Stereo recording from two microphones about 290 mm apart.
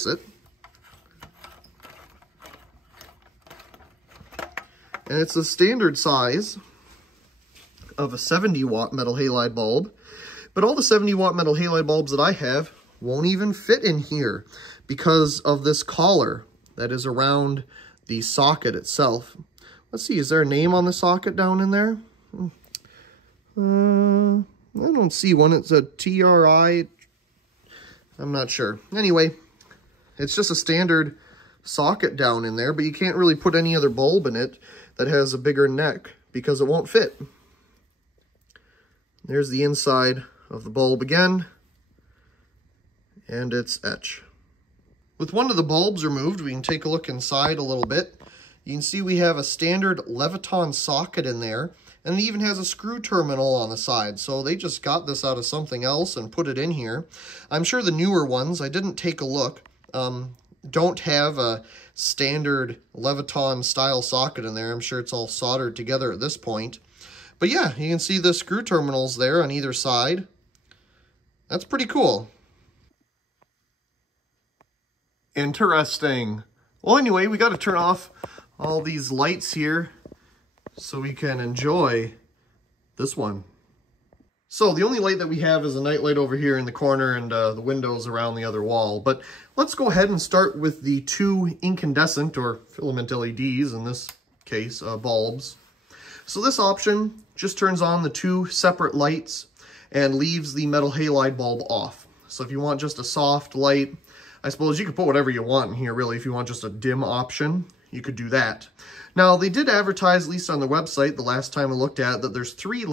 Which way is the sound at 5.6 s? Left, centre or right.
Centre.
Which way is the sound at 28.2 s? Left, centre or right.
Centre.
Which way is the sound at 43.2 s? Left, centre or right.
Centre.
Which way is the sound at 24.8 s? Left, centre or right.
Right.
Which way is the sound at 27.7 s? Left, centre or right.
Centre.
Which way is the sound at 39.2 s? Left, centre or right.
Centre.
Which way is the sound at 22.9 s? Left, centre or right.
Right.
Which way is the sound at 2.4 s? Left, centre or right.
Centre.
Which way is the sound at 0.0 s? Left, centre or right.
Centre.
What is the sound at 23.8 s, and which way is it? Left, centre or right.
Lullaby, right.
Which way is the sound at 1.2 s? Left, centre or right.
Centre.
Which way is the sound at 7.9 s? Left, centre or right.
Centre.